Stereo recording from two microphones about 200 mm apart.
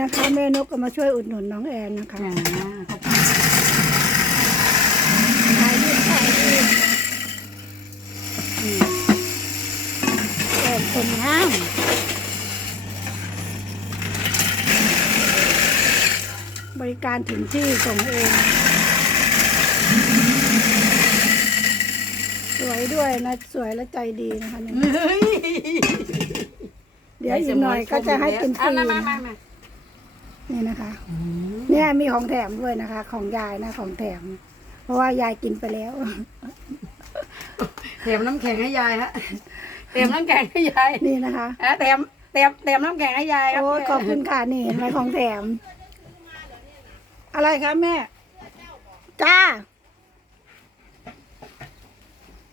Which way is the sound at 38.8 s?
10° right (ahead or behind).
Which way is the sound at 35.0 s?
10° right (ahead or behind).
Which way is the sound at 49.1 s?
15° right (ahead or behind).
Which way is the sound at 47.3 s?
15° right (ahead or behind).